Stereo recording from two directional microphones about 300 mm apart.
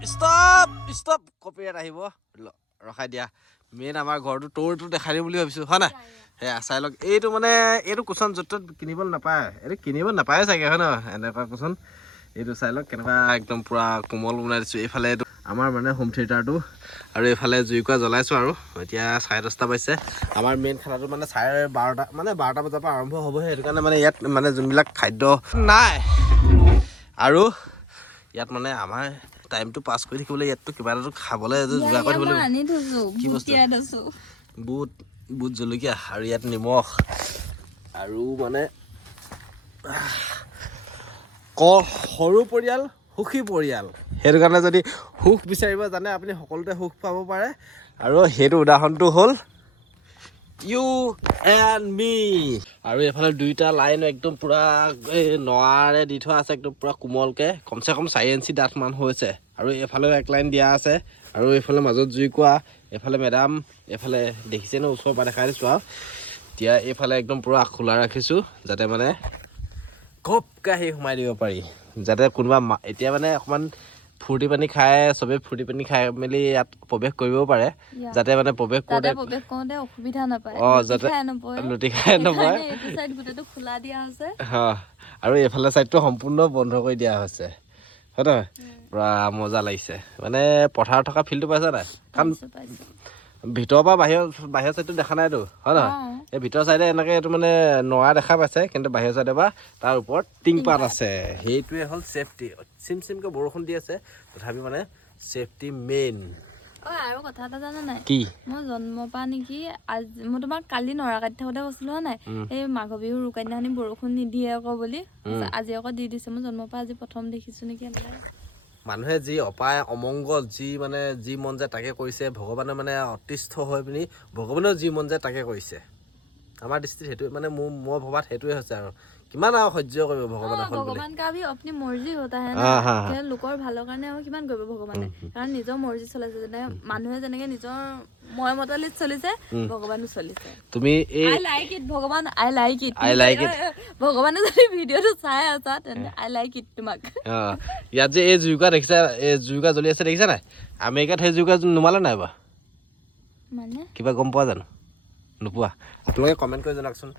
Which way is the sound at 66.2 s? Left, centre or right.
Centre.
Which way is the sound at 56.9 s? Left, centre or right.
Centre.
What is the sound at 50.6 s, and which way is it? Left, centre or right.
Speech, centre.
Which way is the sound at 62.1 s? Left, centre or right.
Centre.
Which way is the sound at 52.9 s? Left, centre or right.
Centre.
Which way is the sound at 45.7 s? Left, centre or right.
Centre.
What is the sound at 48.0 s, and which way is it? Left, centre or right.
Speech, centre.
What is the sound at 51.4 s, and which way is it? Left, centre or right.
Speech, right.